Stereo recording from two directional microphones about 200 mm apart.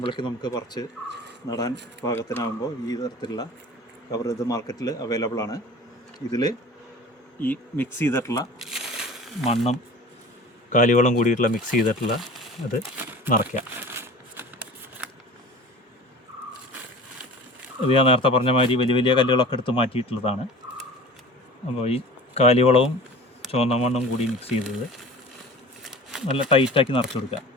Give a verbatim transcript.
നമ്മൾക്ക് നമുക്ക് പറിച്ച് നടാൻ പാകത്തിനാകുമ്പോൾ ഈ തരത്തിലുള്ള കവർ ഇത് മാർക്കറ്റിൽ അവൈലബിൾ ആണ്. ഇതിൽ ഈ മിക്സ് ചെയ്തിട്ടുള്ള മണ്ണും കാലിവളം കൂടിയിട്ടുള്ള മിക്സ് ചെയ്തിട്ടുള്ള അത് നിറയ്ക്കാം. ഇത് ഞാൻ നേരത്തെ പറഞ്ഞ മാതിരി വലിയ വലിയ കല്ലുകളൊക്കെ എടുത്ത് മാറ്റിയിട്ടുള്ളതാണ്. അപ്പോൾ ഈ കാലിവളവും ചുവന്ന മണ്ണും കൂടി മിക്സ് ചെയ്തത് നല്ല ടൈറ്റാക്കി നിറച്ച് കൊടുക്കുക.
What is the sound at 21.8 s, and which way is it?
Speech, 30° left (ahead or behind).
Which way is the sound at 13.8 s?
10° right (ahead or behind).